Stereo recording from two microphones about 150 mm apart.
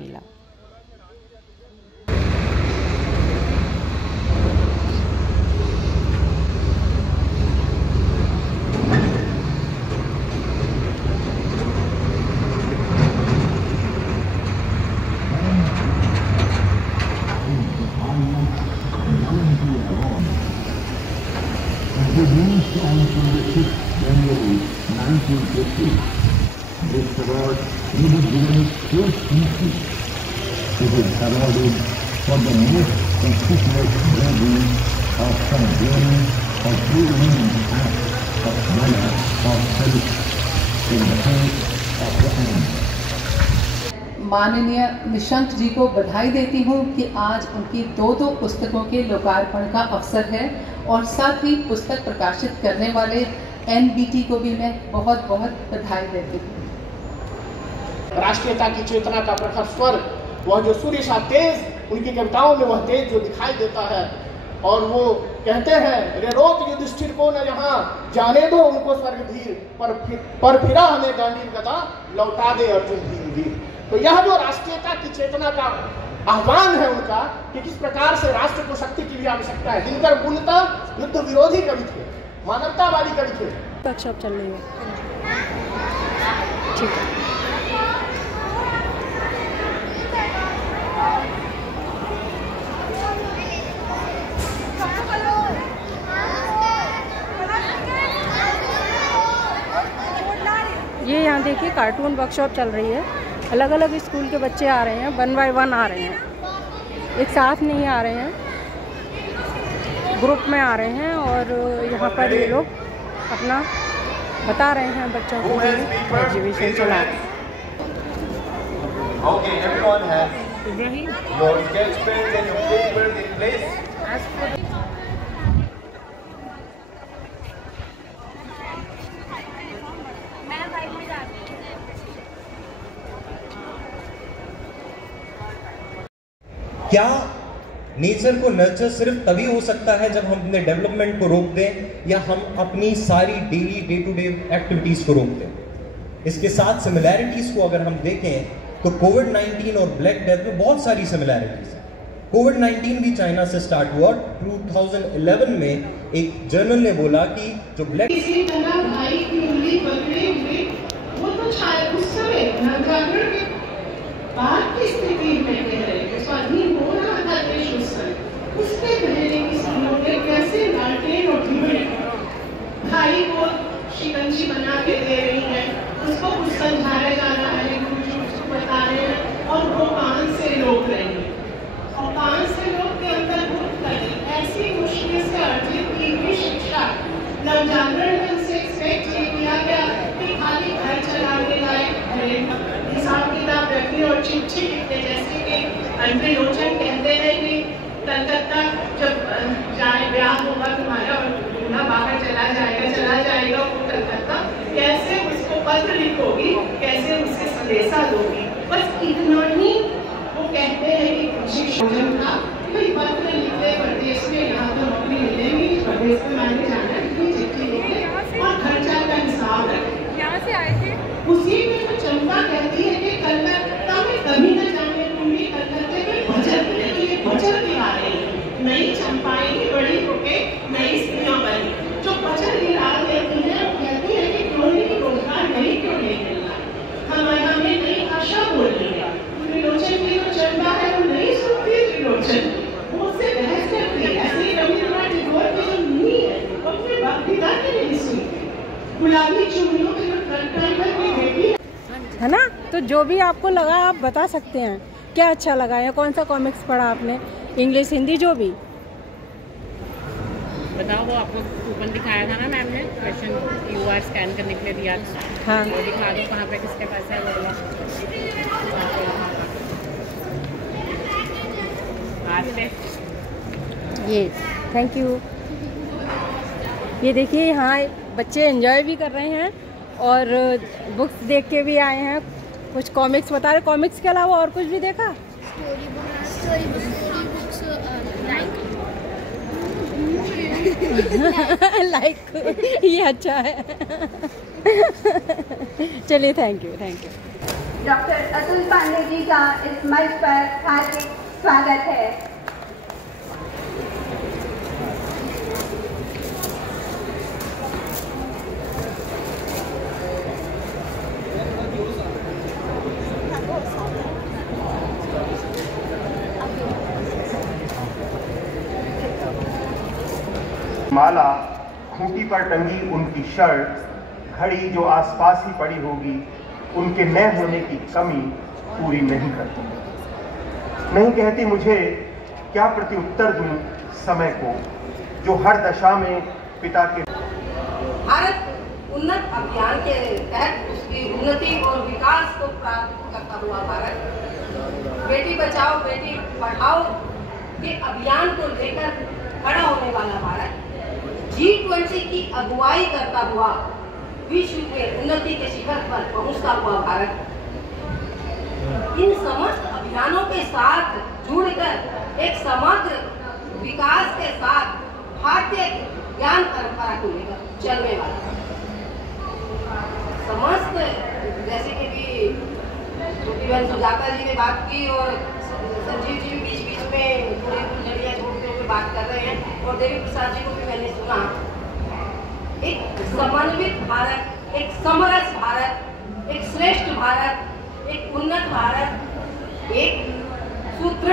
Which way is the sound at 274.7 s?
15° left (ahead or behind).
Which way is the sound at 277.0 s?
15° left (ahead or behind).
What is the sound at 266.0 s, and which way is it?
A woman's voice, 75° right (ahead or behind).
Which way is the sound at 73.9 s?
15° left (ahead or behind).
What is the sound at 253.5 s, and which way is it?
A woman's voice, 35° left (ahead or behind).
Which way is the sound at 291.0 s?
40° left (ahead or behind).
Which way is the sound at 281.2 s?
15° left (ahead or behind).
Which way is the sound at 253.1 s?
20° left (ahead or behind).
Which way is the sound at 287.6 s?
85° left.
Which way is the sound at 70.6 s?
20° left (ahead or behind).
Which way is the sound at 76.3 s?
15° left (ahead or behind).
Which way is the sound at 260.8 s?
65° right (ahead or behind).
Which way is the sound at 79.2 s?
10° left (ahead or behind).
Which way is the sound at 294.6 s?
20° left (ahead or behind).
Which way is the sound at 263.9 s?
75° right (ahead or behind).